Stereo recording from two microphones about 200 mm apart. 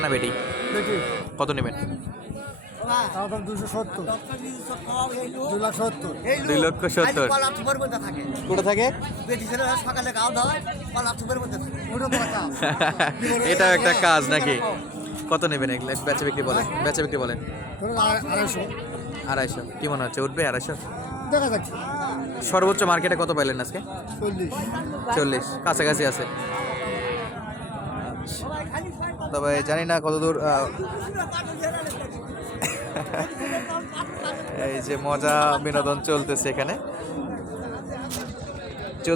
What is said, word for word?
না বেটি কত নেবেন? দুশো সত্তর দুই লাখ সত্তর দুই লক্ষ সত্তর কোটা থাকে সকালে এটা একটা কাজ নাকি? কত নেবেন এগুলো? বেচা বিক্রি বলেন, বেচা বিক্রি বলেন। আড়াইশো আড়াইশো কি মনে হচ্ছে উঠবে? আড়াইশো দেখা যাচ্ছে। সর্বোচ্চ মার্কেটে কত পাইলেন আজকে? চল্লিশ চল্লিশ কাছাকাছি আছে। তবে জানি না কতদূর। এই যে মজা বিনোদন চলতেছে এখানে।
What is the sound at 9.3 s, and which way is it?
Speech, 60° left (ahead or behind).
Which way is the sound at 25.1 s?
15° left (ahead or behind).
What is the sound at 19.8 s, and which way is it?
Speech, 15° left (ahead or behind).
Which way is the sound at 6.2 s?
45° left (ahead or behind).